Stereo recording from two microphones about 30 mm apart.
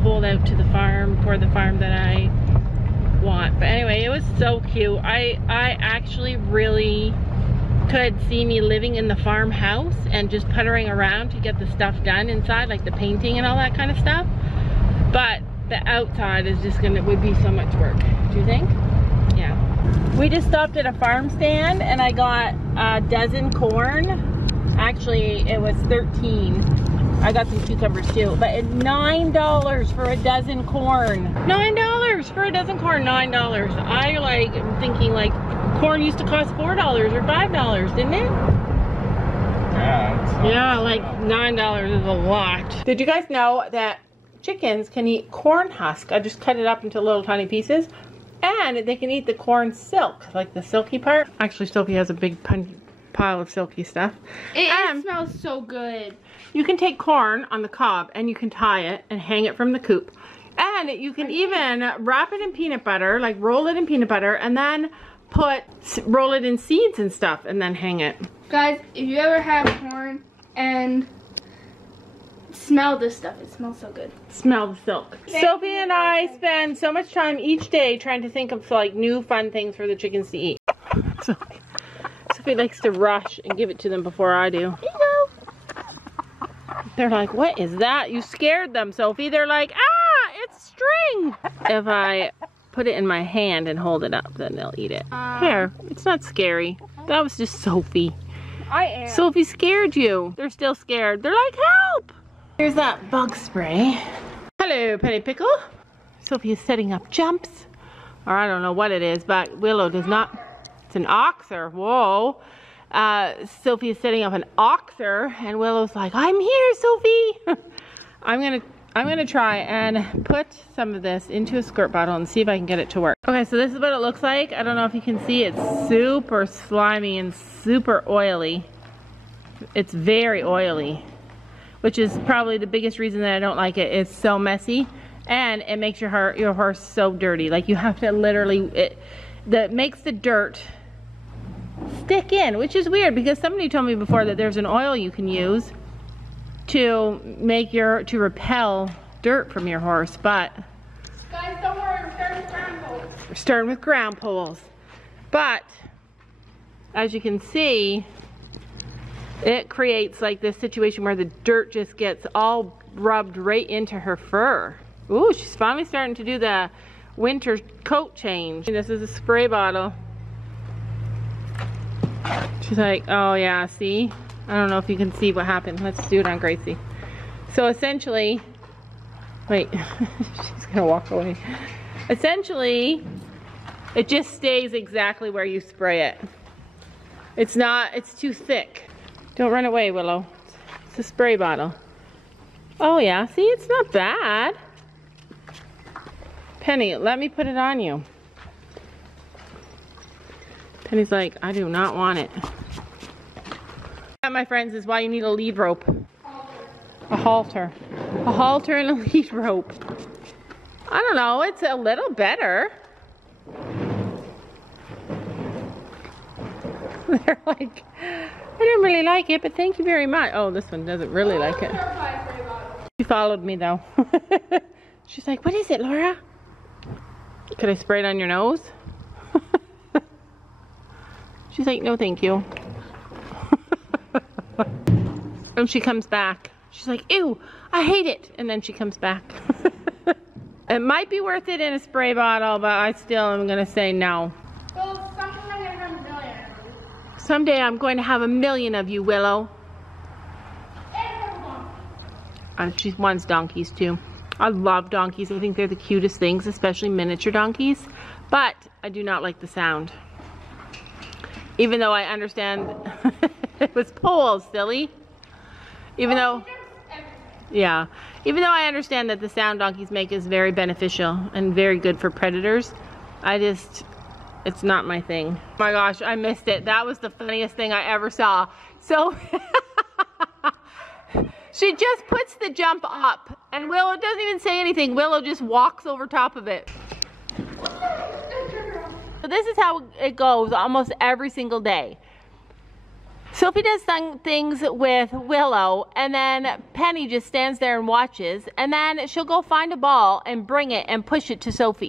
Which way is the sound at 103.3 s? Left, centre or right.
Right.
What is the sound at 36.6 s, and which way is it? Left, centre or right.
Speech, centre.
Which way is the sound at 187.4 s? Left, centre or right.
Right.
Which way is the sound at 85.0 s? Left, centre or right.
Right.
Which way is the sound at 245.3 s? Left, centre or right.
Right.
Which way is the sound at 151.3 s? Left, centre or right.
Centre.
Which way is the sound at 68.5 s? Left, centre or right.
Centre.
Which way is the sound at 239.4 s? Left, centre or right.
Right.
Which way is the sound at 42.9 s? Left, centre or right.
Right.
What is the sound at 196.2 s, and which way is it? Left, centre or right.
Speech, right.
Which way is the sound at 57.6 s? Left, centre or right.
Right.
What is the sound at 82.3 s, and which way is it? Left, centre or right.
A woman's voice, right.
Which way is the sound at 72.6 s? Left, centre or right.
Centre.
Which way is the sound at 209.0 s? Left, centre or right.
Right.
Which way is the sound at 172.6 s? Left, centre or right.
Right.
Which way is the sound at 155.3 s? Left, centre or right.
Right.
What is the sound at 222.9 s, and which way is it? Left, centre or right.
A woman's voice, right.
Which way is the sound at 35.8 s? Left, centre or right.
Centre.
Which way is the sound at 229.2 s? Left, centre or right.
Right.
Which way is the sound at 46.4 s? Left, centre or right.
Right.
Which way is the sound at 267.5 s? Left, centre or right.
Centre.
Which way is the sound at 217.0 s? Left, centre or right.
Right.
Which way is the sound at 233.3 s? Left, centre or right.
Right.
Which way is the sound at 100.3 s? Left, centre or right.
Right.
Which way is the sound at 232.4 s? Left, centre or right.
Centre.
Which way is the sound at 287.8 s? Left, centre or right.
Right.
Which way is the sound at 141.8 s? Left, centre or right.
Centre.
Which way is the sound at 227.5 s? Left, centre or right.
Right.